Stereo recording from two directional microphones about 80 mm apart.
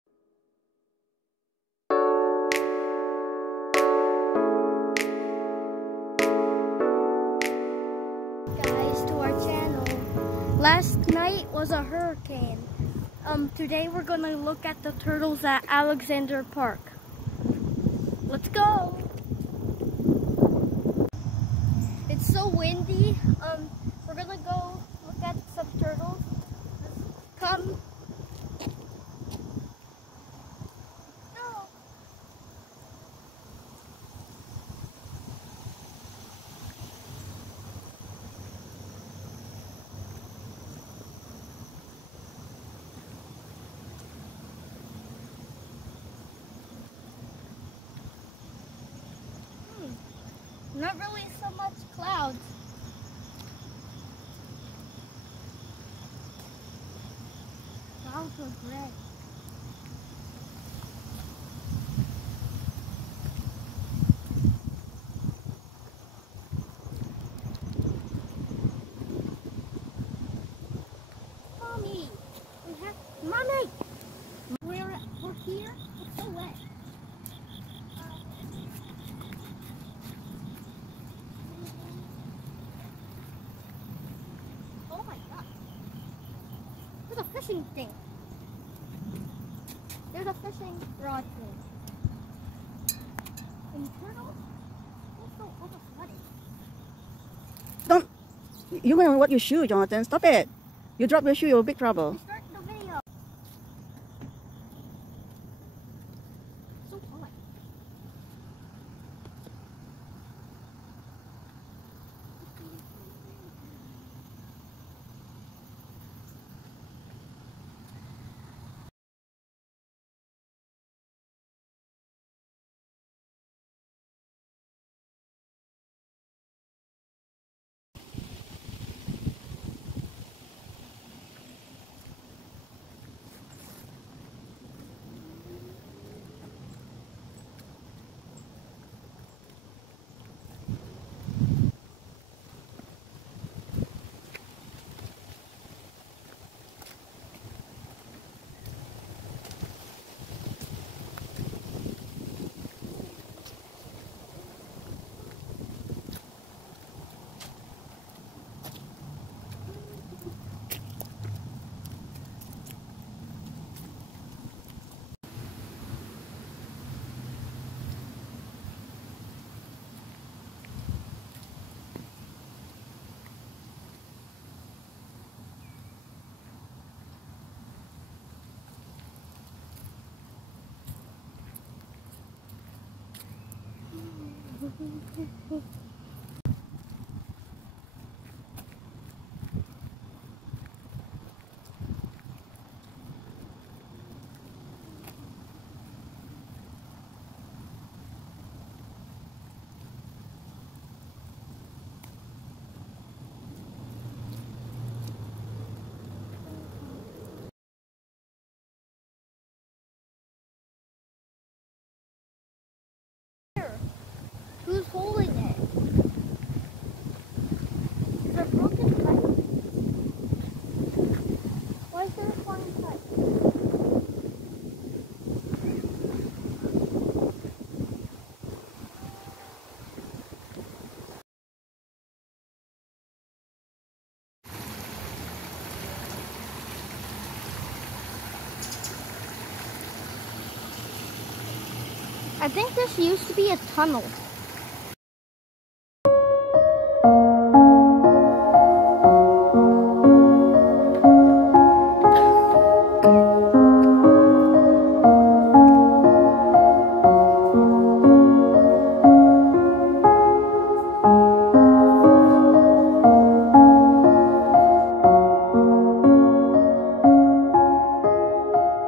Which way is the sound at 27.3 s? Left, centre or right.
Left.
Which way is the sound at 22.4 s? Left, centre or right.
Left.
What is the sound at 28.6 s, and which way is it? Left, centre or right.
Boat, right.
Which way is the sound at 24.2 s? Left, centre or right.
Centre.